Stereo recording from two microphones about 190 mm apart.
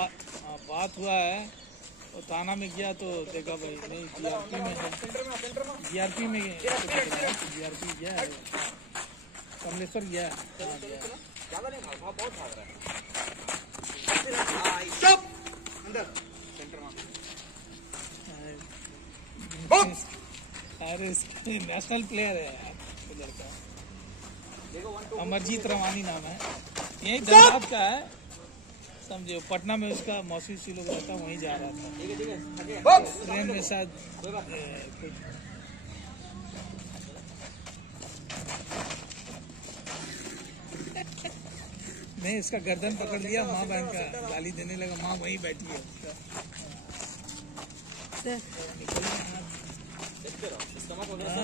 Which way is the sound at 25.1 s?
45° left (ahead or behind).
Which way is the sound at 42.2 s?
50° left (ahead or behind).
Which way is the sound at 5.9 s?
35° left (ahead or behind).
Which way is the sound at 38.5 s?
Centre (ahead or behind).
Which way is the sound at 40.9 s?
50° left (ahead or behind).